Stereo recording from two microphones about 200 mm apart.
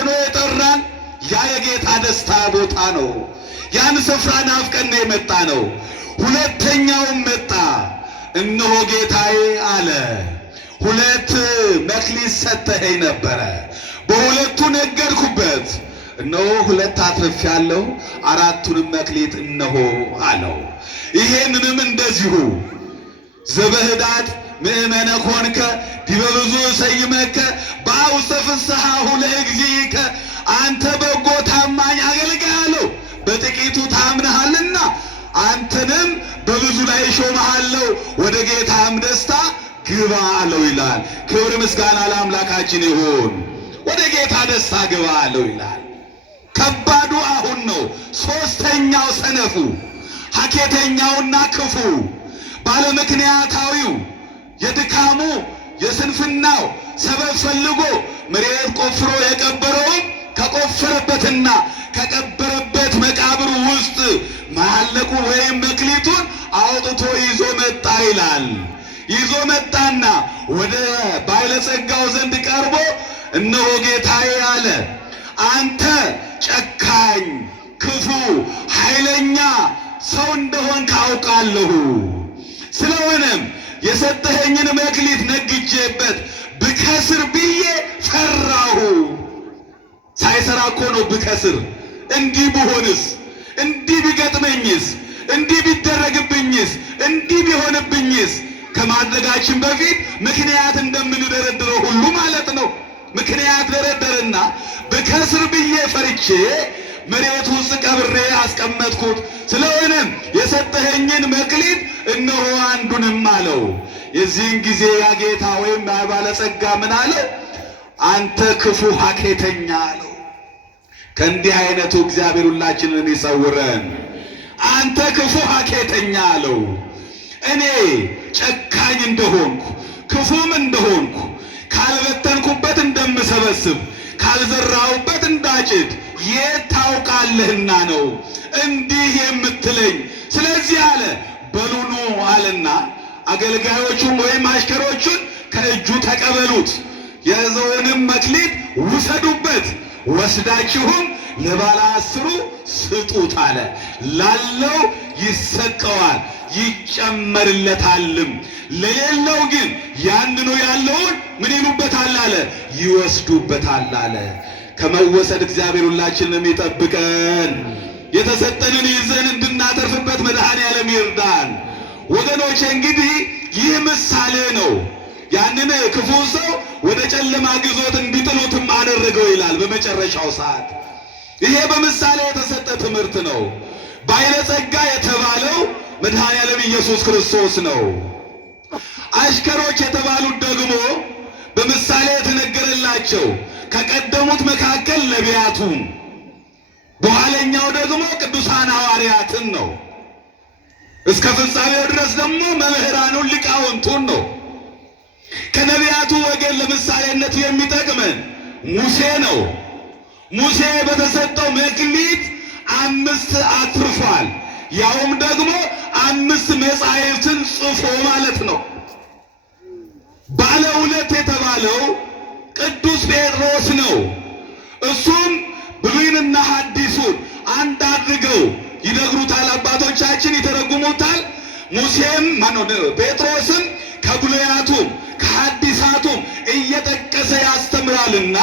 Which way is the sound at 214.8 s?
10° right (ahead or behind).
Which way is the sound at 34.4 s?
5° right (ahead or behind).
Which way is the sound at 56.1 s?
5° right (ahead or behind).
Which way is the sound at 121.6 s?
5° right (ahead or behind).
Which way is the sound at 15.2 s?
20° right (ahead or behind).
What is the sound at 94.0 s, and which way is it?
Speech, 5° right (ahead or behind).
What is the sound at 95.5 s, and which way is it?
Music, 5° right (ahead or behind).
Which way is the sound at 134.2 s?
10° right (ahead or behind).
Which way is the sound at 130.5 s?
10° right (ahead or behind).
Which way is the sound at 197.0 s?
10° right (ahead or behind).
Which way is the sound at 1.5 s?
5° right (ahead or behind).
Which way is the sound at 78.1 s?
5° right (ahead or behind).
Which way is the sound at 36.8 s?
20° right (ahead or behind).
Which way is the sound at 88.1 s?
25° right (ahead or behind).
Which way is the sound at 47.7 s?
5° right (ahead or behind).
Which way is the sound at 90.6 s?
5° right (ahead or behind).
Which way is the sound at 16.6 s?
20° right (ahead or behind).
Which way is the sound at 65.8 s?
25° right (ahead or behind).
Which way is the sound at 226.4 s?
10° right (ahead or behind).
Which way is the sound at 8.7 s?
Centre (ahead or behind).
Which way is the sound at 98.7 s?
5° right (ahead or behind).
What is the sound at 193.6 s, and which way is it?
Music, 10° right (ahead or behind).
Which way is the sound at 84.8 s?
5° right (ahead or behind).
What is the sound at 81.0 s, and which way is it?
Speech, 5° right (ahead or behind).